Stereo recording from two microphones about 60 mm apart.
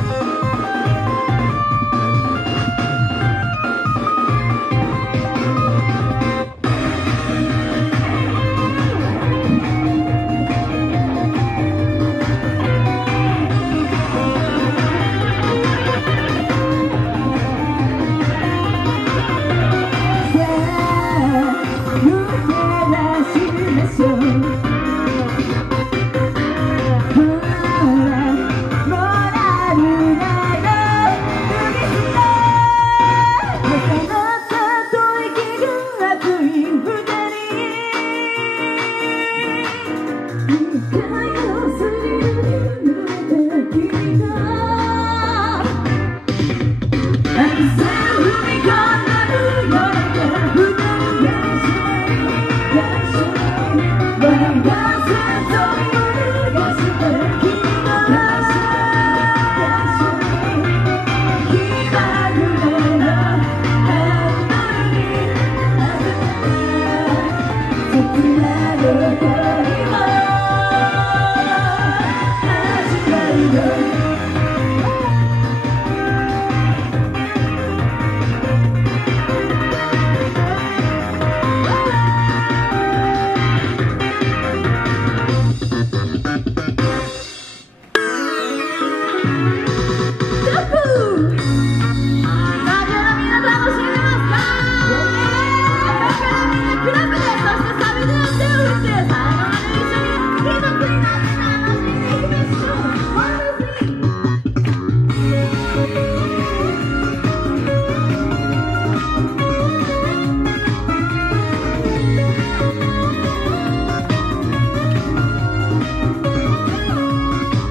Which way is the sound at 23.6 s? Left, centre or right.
Centre.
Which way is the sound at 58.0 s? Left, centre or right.
Left.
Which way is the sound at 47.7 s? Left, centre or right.
Centre.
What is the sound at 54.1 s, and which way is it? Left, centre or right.
Music, left.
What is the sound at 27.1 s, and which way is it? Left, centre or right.
Music, centre.